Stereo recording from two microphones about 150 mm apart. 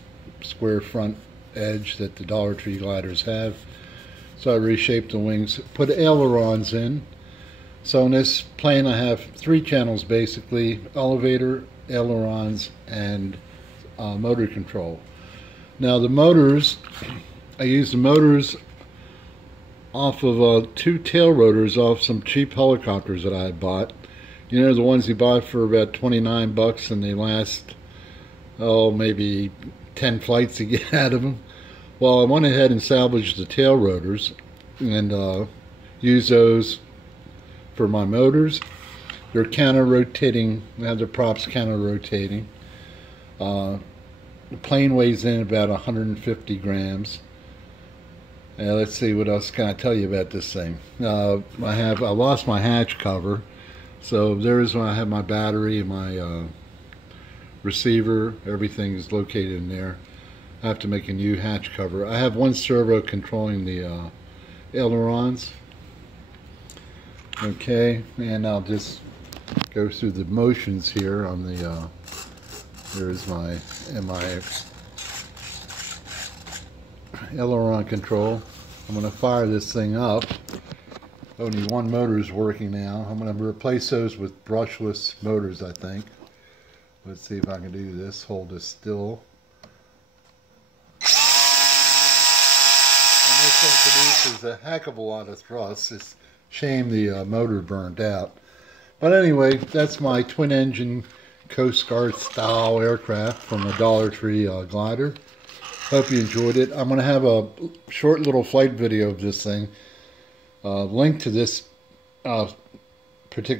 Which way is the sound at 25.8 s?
5° left (ahead or behind).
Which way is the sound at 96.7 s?
Centre (ahead or behind).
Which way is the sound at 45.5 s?
5° left (ahead or behind).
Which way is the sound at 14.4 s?
10° right (ahead or behind).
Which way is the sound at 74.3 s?
15° right (ahead or behind).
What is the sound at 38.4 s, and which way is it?
Speech, 5° left (ahead or behind).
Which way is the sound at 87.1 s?
10° left (ahead or behind).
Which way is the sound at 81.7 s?
5° right (ahead or behind).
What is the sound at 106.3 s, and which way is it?
Speech, centre (ahead or behind).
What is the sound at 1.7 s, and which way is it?
Speech, 10° left (ahead or behind).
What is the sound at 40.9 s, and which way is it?
Speech, 5° left (ahead or behind).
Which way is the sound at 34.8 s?
10° left (ahead or behind).